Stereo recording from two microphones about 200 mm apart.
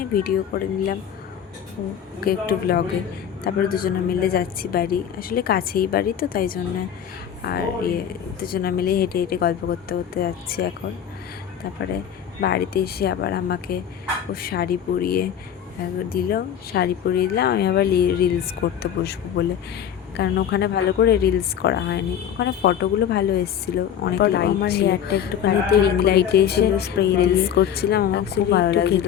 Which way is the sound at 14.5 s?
50° left (ahead or behind).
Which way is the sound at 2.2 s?
50° left (ahead or behind).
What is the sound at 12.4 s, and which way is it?
A woman's voice, 50° left (ahead or behind).